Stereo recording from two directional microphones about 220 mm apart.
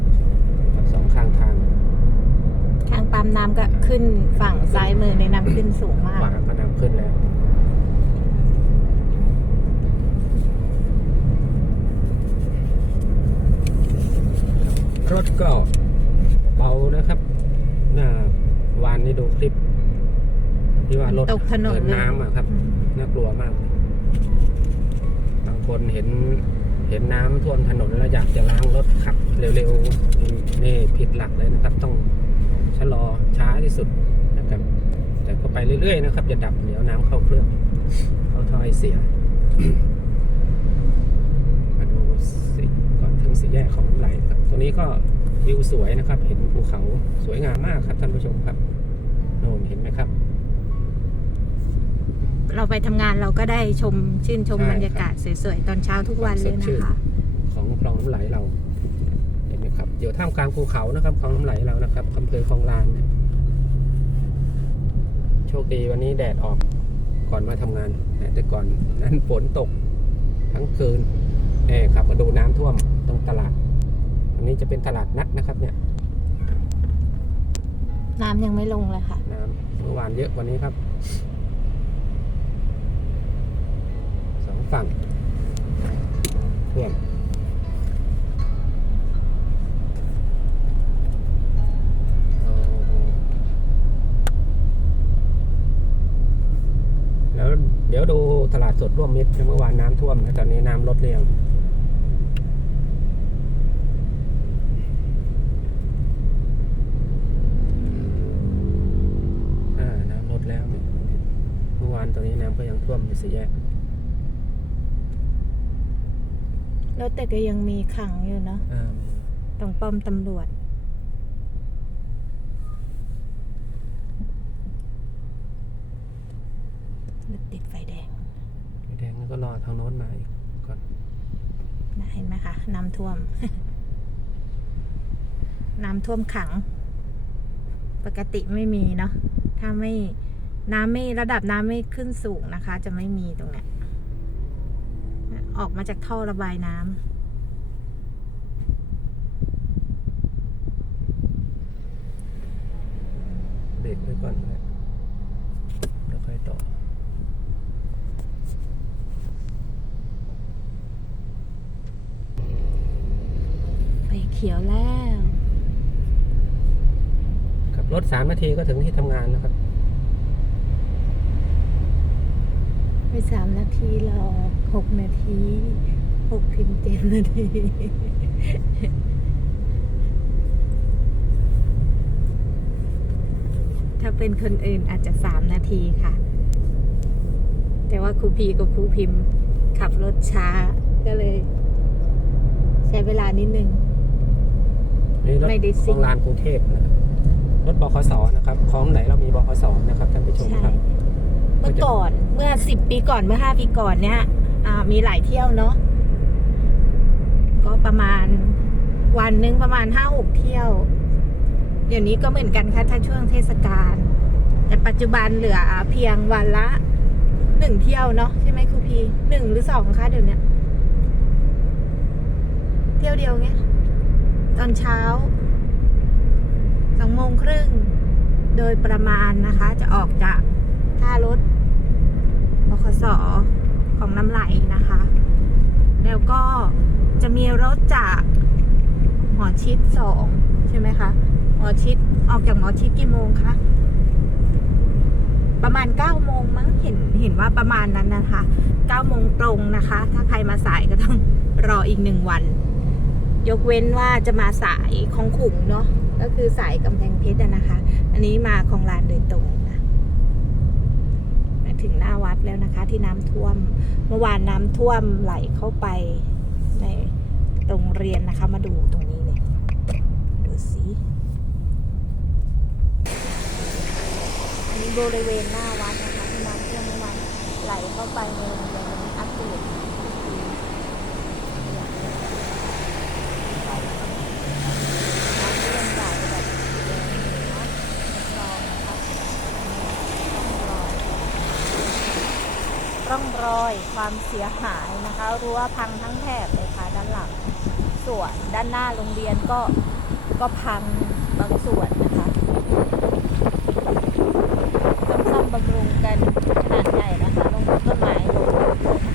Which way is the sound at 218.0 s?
5° right (ahead or behind).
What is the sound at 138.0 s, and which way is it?
Speech, 5° right (ahead or behind).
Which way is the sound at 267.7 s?
5° left (ahead or behind).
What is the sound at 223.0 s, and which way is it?
Speech, 10° right (ahead or behind).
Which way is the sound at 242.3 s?
10° right (ahead or behind).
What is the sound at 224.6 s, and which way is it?
Speech, 10° right (ahead or behind).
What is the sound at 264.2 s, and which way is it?
Speech, centre (ahead or behind).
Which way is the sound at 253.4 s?
Centre (ahead or behind).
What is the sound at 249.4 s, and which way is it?
Speech, 10° right (ahead or behind).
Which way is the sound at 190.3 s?
Centre (ahead or behind).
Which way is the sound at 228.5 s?
10° right (ahead or behind).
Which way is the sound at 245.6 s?
5° right (ahead or behind).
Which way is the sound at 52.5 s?
5° right (ahead or behind).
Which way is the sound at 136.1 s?
5° right (ahead or behind).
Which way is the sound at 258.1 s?
Centre (ahead or behind).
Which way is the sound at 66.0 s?
30° left (ahead or behind).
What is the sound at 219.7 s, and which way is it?
Speech, 5° right (ahead or behind).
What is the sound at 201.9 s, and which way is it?
Speech, 5° left (ahead or behind).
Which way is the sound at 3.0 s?
20° right (ahead or behind).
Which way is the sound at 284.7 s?
55° left (ahead or behind).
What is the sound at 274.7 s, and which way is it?
Vehicle, 35° left (ahead or behind).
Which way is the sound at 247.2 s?
10° right (ahead or behind).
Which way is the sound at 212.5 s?
15° right (ahead or behind).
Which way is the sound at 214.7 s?
5° right (ahead or behind).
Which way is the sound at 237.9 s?
10° right (ahead or behind).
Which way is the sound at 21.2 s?
10° right (ahead or behind).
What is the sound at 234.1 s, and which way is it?
Speech, 10° right (ahead or behind).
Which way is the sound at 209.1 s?
10° right (ahead or behind).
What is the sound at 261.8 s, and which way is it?
Speech, 5° left (ahead or behind).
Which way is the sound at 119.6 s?
5° right (ahead or behind).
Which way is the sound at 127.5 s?
5° right (ahead or behind).